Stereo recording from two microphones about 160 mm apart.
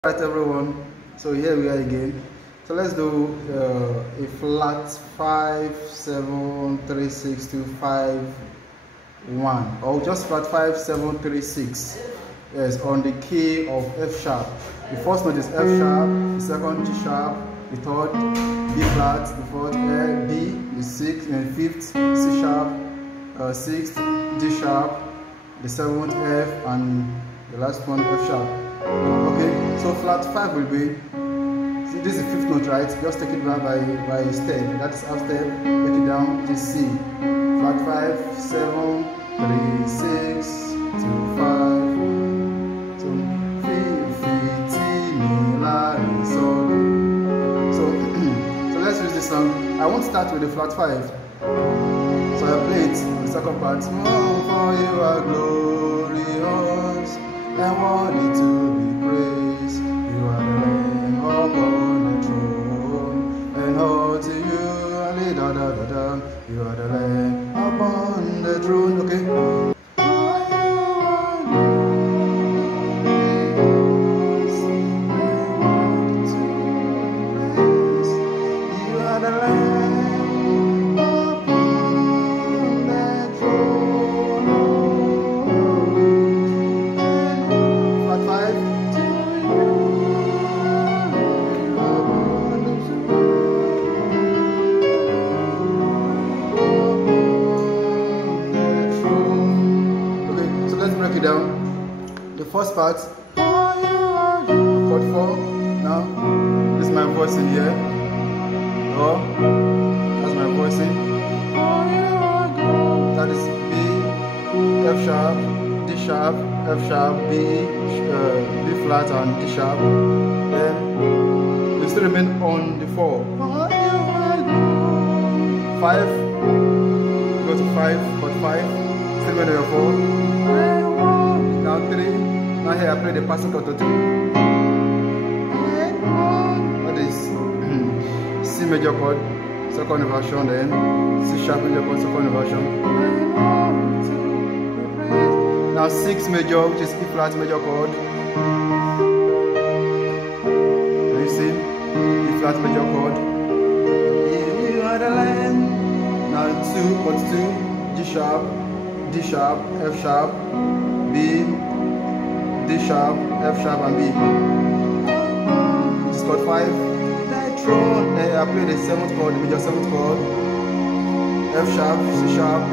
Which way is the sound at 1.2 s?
15° right (ahead or behind).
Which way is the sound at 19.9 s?
20° right (ahead or behind).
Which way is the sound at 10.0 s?
20° right (ahead or behind).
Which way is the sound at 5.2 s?
20° right (ahead or behind).